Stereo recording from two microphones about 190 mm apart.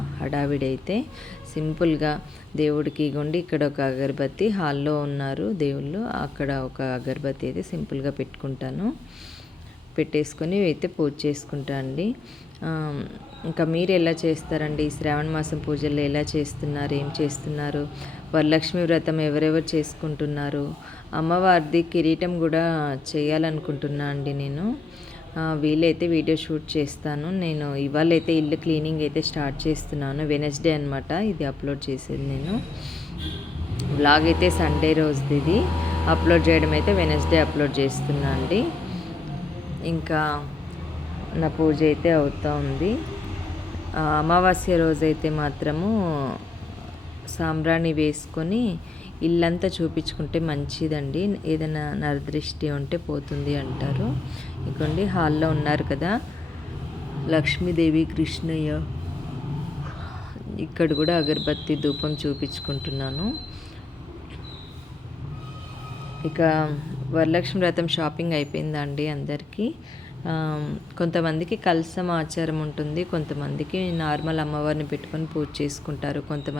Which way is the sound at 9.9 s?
5° left (ahead or behind).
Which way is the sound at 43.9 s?
10° left (ahead or behind).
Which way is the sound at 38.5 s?
5° left (ahead or behind).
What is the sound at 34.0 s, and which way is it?
Speech, 5° left (ahead or behind).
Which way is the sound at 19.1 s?
5° left (ahead or behind).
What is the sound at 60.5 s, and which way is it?
A woman's voice, centre (ahead or behind).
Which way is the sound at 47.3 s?
5° left (ahead or behind).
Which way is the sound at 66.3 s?
5° left (ahead or behind).